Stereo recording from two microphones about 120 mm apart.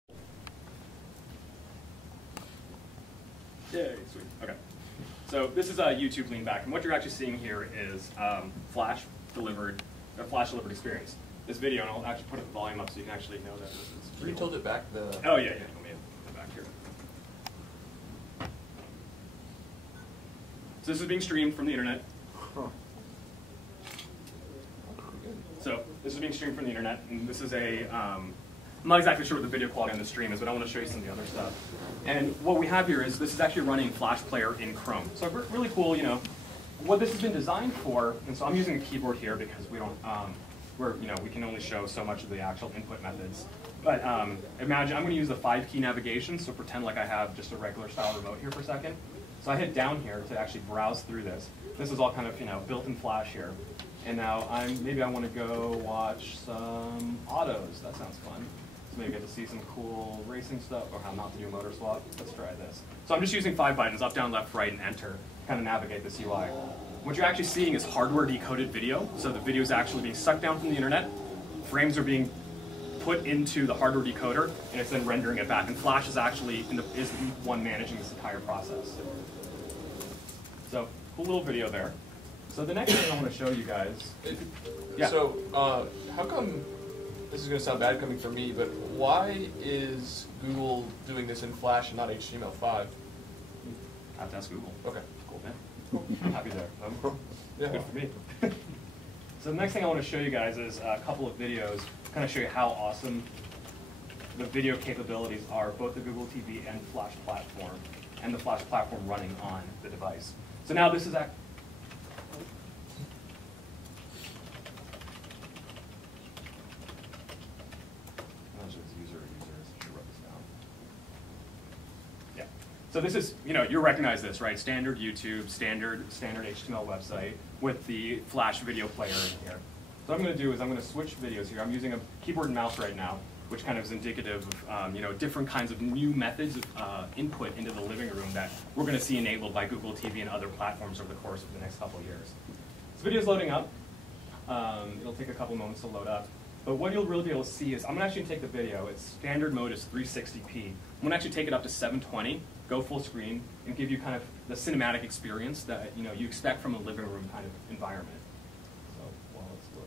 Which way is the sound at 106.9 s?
Centre (ahead or behind).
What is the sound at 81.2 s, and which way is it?
Speech, 5° left (ahead or behind).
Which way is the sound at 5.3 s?
Centre (ahead or behind).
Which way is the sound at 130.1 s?
Centre (ahead or behind).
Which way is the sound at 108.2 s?
Centre (ahead or behind).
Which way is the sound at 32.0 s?
5° left (ahead or behind).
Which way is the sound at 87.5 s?
35° right (ahead or behind).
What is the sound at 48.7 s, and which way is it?
Speech, 5° left (ahead or behind).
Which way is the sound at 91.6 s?
35° right (ahead or behind).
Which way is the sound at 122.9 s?
Centre (ahead or behind).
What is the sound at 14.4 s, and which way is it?
Speech, 30° right (ahead or behind).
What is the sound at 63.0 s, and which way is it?
Speech, 5° left (ahead or behind).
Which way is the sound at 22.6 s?
20° right (ahead or behind).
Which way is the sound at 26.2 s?
10° left (ahead or behind).